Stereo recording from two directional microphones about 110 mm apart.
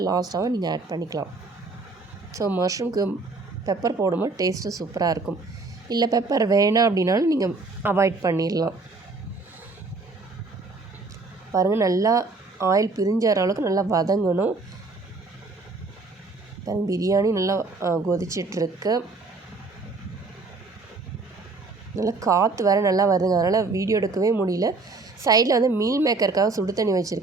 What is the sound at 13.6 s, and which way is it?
A woman's voice, 30° right (ahead or behind).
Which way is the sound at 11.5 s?
30° right (ahead or behind).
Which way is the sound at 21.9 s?
30° right (ahead or behind).